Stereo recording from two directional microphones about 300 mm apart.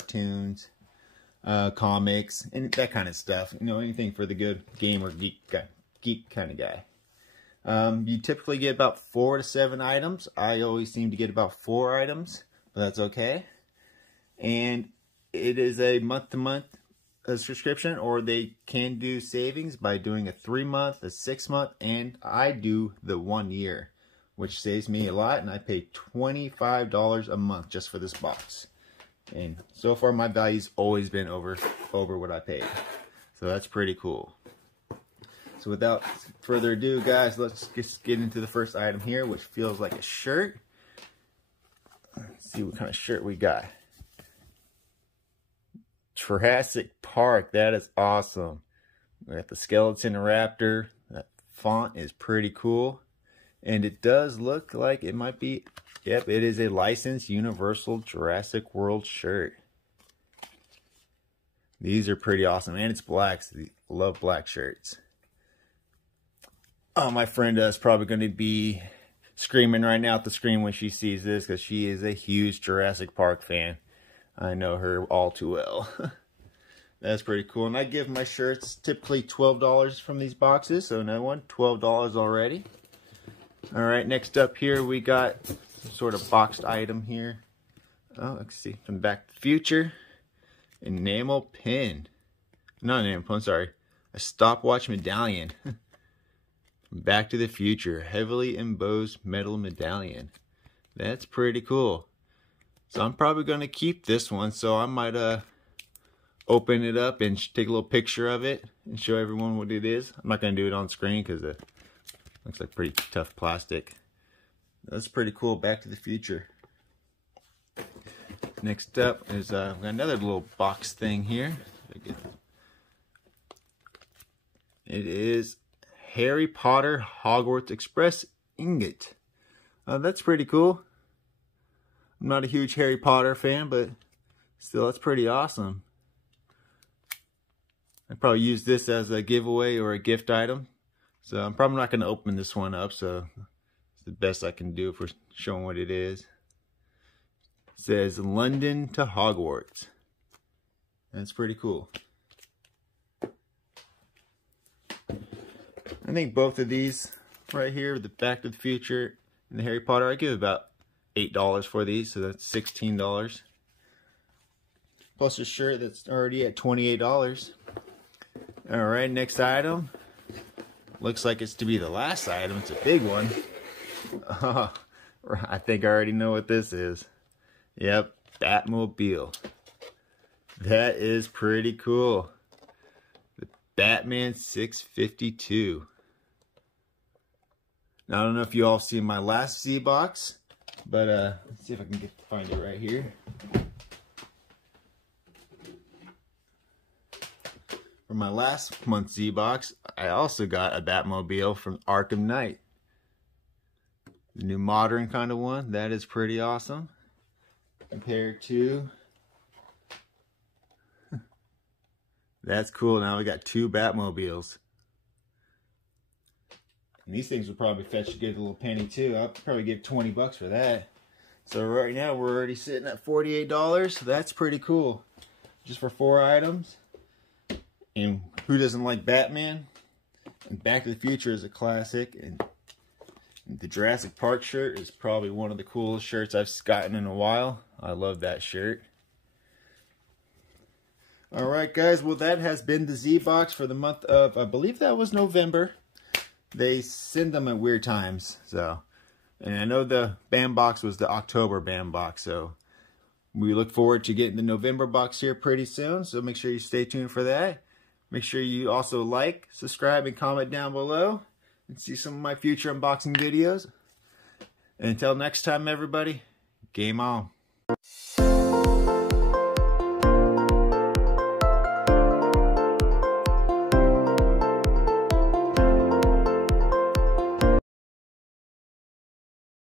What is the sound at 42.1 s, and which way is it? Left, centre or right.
Speech, centre.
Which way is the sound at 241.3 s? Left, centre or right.
Centre.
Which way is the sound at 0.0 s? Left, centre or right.
Centre.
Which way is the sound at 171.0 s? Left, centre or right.
Centre.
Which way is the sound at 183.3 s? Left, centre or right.
Centre.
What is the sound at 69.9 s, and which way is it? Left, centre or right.
Speech, centre.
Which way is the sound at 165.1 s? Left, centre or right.
Centre.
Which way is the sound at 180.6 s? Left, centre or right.
Centre.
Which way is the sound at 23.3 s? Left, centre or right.
Centre.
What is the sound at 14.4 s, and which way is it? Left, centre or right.
Speech, centre.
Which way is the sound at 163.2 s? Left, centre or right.
Centre.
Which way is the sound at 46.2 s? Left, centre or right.
Centre.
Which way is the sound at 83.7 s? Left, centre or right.
Centre.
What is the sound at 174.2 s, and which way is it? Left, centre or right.
Speech, centre.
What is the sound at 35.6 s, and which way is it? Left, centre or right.
Speech, centre.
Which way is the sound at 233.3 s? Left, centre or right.
Centre.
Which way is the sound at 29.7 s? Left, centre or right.
Centre.